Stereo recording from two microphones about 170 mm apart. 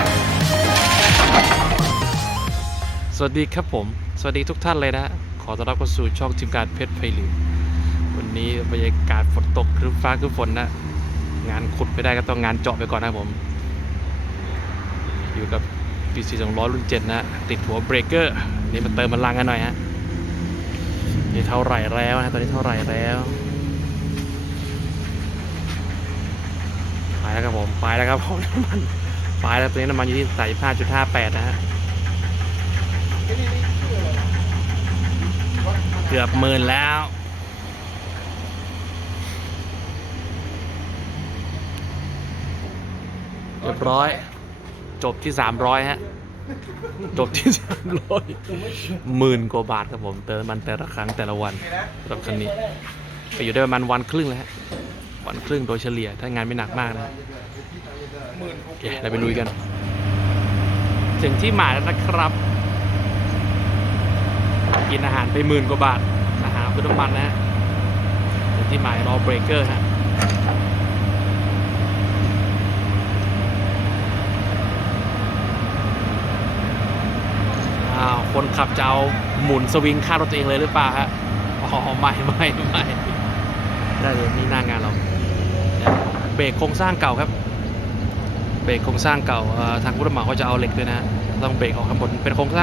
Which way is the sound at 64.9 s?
Centre (ahead or behind).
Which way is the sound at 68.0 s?
35° right (ahead or behind).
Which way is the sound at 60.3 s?
20° right (ahead or behind).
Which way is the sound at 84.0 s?
15° right (ahead or behind).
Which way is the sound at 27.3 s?
5° right (ahead or behind).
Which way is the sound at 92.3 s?
Centre (ahead or behind).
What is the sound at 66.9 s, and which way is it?
Speech, 40° right (ahead or behind).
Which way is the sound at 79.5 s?
Centre (ahead or behind).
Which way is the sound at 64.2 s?
40° right (ahead or behind).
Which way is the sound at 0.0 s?
Centre (ahead or behind).